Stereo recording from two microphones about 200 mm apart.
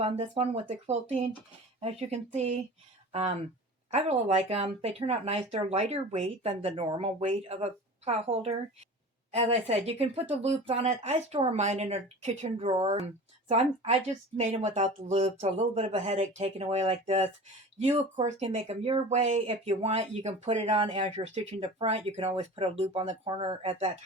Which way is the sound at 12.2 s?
35° right (ahead or behind).